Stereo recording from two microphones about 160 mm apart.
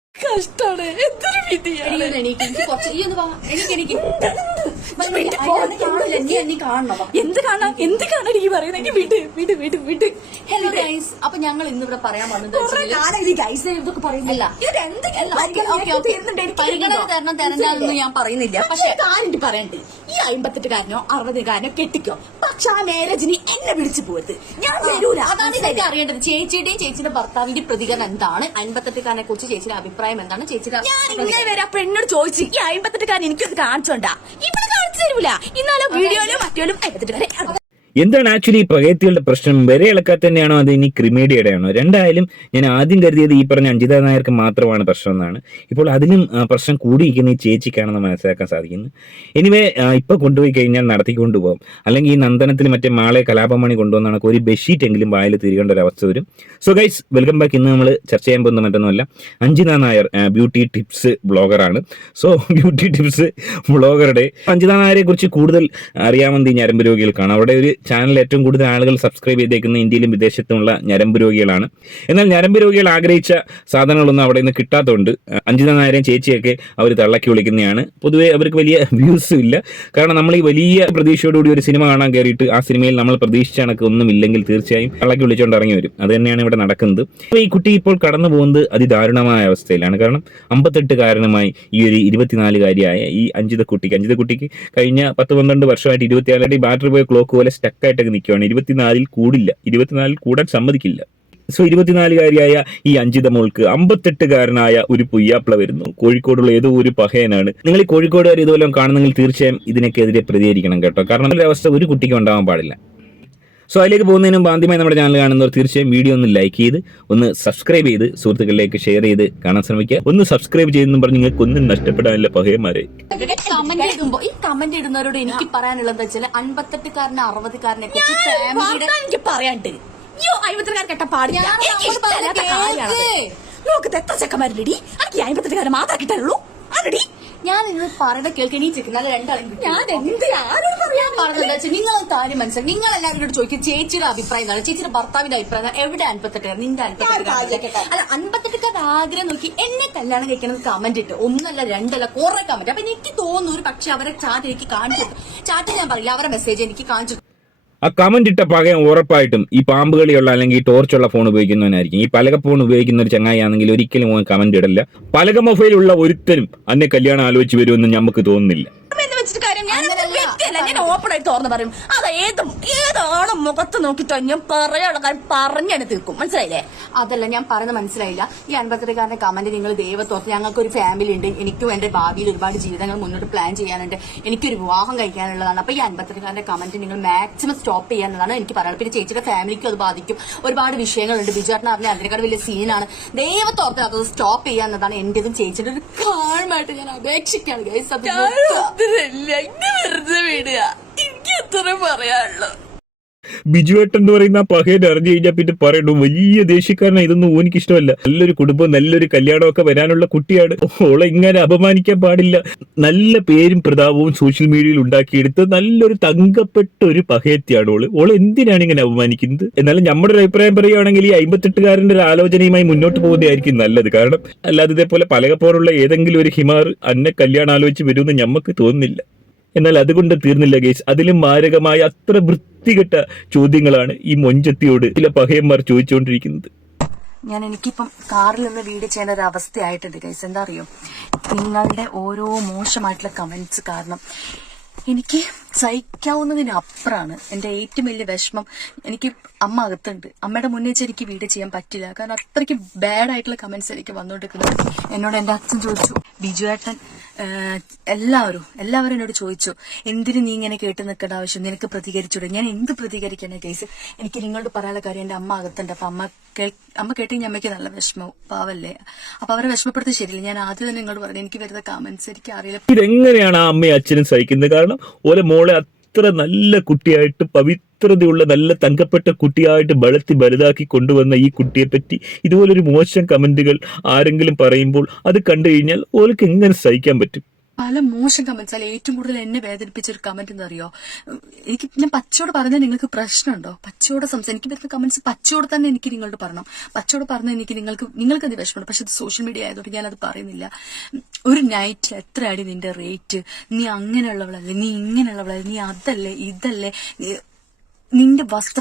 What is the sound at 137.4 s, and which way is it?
A woman's voice, 25° left (ahead or behind).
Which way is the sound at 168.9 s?
Centre (ahead or behind).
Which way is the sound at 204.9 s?
60° right (ahead or behind).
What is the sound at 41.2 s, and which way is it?
Speech, 55° right (ahead or behind).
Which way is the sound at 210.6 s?
5° right (ahead or behind).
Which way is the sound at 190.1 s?
25° left (ahead or behind).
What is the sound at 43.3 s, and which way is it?
Speech, 15° right (ahead or behind).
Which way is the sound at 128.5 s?
20° left (ahead or behind).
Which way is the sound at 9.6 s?
15° left (ahead or behind).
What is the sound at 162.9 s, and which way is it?
Speech, 10° right (ahead or behind).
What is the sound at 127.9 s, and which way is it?
A child's voice, 10° left (ahead or behind).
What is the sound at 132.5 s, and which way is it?
A woman's voice, 25° left (ahead or behind).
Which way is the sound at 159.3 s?
10° right (ahead or behind).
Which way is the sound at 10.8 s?
30° left (ahead or behind).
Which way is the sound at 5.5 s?
20° left (ahead or behind).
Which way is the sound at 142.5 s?
25° left (ahead or behind).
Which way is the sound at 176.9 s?
25° left (ahead or behind).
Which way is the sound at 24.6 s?
15° left (ahead or behind).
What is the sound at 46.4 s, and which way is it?
Speech, 10° right (ahead or behind).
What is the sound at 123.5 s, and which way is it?
A woman's voice, 30° left (ahead or behind).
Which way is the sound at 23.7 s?
20° left (ahead or behind).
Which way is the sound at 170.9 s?
5° left (ahead or behind).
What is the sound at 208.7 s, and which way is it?
Speech, 65° right (ahead or behind).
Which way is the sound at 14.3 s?
30° left (ahead or behind).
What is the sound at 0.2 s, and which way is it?
A woman's voice, centre (ahead or behind).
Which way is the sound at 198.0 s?
Centre (ahead or behind).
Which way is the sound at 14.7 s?
20° left (ahead or behind).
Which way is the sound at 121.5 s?
60° right (ahead or behind).